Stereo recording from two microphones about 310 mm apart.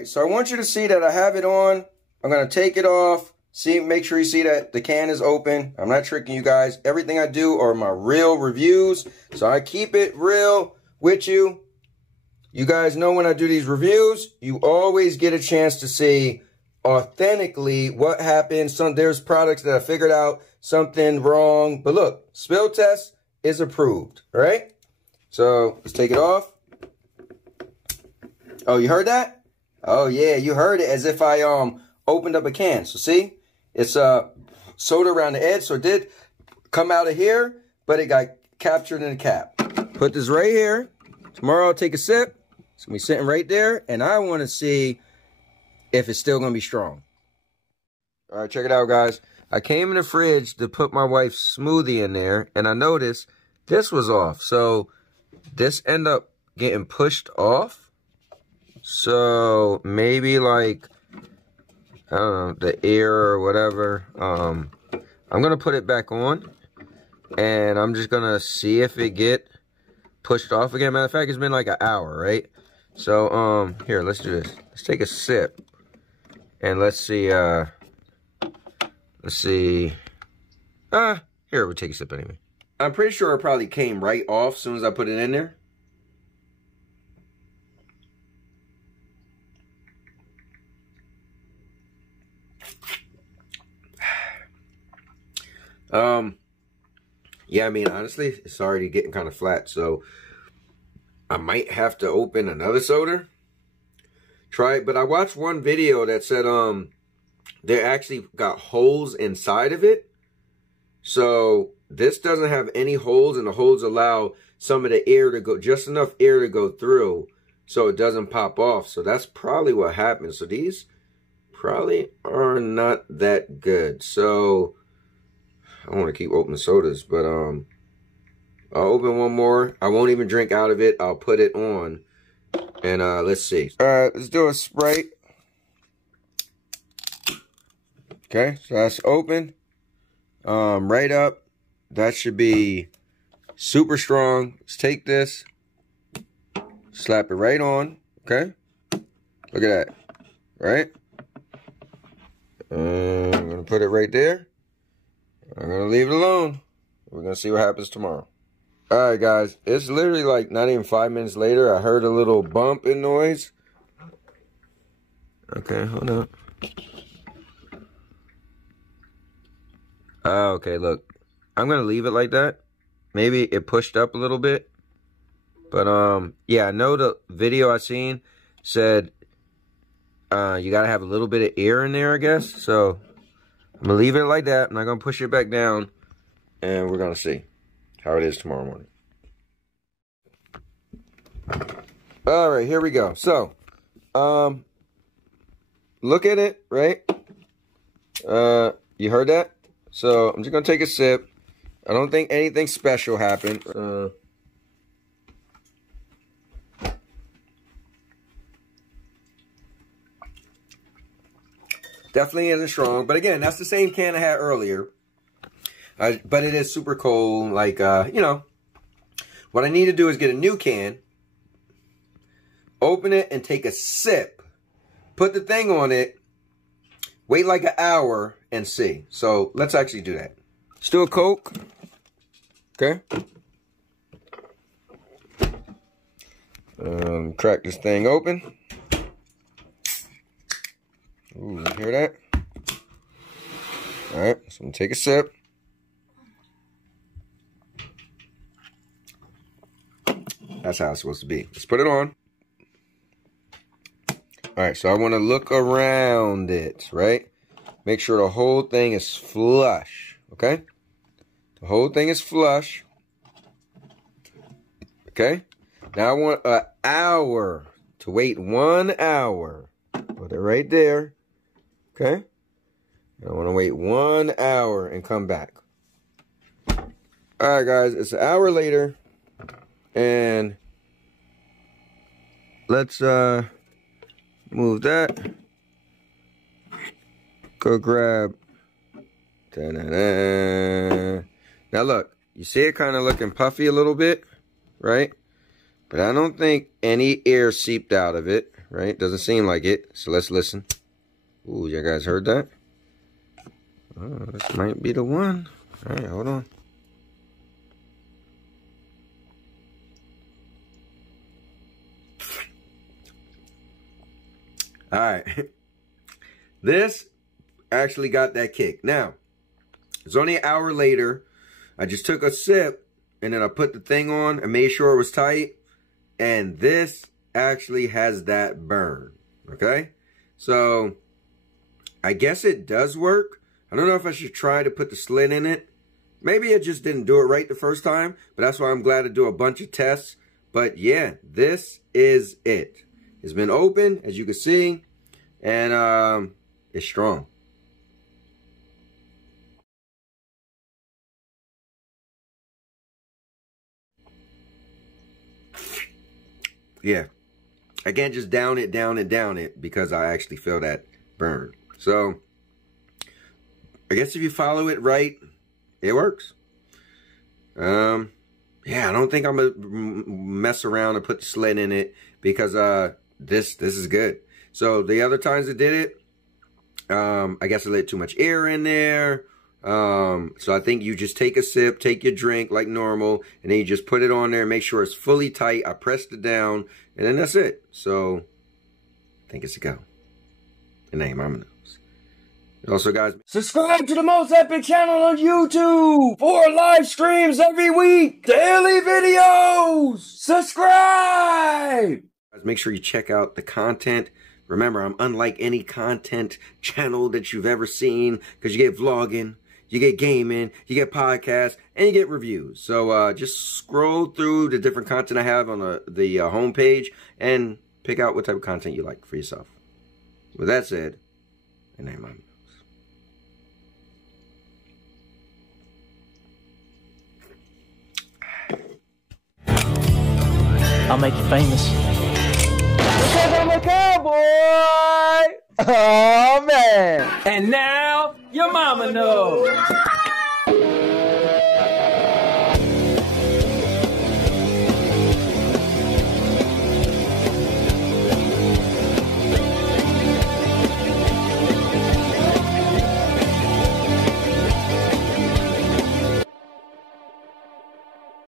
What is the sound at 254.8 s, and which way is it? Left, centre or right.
Speech, centre.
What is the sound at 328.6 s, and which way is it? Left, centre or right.
Speech, centre.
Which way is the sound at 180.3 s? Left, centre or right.
Centre.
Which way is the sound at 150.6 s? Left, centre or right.
Centre.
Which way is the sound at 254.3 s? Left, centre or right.
Centre.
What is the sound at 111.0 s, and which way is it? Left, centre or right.
Speech, centre.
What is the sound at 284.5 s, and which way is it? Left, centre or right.
Speech, centre.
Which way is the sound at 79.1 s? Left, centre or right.
Centre.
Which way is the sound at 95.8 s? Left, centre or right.
Centre.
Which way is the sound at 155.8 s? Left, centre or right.
Centre.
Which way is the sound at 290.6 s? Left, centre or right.
Right.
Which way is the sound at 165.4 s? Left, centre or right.
Centre.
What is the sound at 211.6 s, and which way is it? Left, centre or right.
Speech, centre.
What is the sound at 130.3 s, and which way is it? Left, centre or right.
Speech, centre.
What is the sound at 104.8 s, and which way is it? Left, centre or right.
Speech, centre.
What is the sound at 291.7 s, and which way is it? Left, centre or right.
Speech, centre.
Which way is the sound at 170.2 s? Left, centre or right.
Centre.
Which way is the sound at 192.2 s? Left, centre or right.
Centre.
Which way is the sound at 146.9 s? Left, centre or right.
Centre.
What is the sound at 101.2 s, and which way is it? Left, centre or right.
Speech, centre.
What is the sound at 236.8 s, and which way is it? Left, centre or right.
Speech, centre.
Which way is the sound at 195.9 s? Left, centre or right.
Centre.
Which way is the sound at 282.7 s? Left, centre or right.
Centre.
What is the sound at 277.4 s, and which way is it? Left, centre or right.
Speech, centre.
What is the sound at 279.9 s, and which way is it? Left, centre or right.
Speech, centre.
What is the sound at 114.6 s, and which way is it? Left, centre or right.
Speech, centre.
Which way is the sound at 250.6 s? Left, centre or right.
Centre.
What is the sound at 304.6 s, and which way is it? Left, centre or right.
Speech, centre.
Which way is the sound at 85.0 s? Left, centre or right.
Centre.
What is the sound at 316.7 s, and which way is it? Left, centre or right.
Speech, centre.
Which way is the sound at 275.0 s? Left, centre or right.
Centre.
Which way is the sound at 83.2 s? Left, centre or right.
Centre.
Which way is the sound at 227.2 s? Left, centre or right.
Centre.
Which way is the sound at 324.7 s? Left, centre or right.
Centre.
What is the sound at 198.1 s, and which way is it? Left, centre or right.
Speech, centre.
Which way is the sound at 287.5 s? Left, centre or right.
Centre.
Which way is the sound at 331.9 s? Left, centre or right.
Centre.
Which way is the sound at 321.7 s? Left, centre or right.
Centre.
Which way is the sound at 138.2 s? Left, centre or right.
Centre.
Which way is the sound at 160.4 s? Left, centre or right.
Right.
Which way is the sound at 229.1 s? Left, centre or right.
Centre.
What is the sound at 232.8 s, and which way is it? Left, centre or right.
Speech, centre.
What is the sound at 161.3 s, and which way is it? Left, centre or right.
Speech, centre.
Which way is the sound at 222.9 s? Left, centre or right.
Centre.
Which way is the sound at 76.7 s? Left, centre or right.
Centre.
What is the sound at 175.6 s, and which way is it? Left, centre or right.
Speech, centre.